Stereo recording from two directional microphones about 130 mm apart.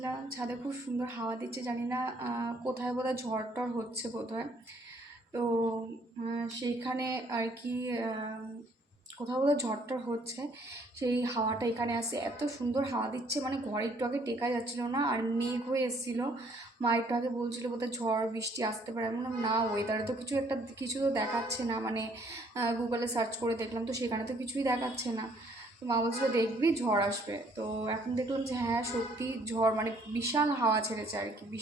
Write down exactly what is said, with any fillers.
না ছাদে খুব সুন্দর হাওয়া দিচ্ছে, জানি না কোথায় বোধহয় ঝড় টড় হচ্ছে বোধহয়, তো সেইখানে আর কি কোথাও বোধহয় ঝড় টড় হচ্ছে, সেই হাওয়াটা এখানে আসে, এত সুন্দর হাওয়া দিচ্ছে, মানে ঘরে একটু আগে টেকা যাচ্ছিলো না, আর মেঘ হয়ে এসেছিলো। মা একটু আগে বলছিলো বোধহয় ঝড় বৃষ্টি আসতে পারে, এমন না ওয়েদারে তো কিছু একটা কিছু তো দেখাচ্ছে না, মানে গুগলে সার্চ করে দেখলাম তো সেখানে তো কিছুই দেখাচ্ছে না। তো মা বলছিল দেখবি ঝড় আসবে, তো এখন দেখলাম যে হ্যাঁ সত্যি ঝড়, মানে বিশাল হাওয়া ছেড়েছে আর কি।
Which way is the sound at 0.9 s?
20° right (ahead or behind).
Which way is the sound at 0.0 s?
20° right (ahead or behind).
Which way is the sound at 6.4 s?
25° right (ahead or behind).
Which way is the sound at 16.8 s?
25° right (ahead or behind).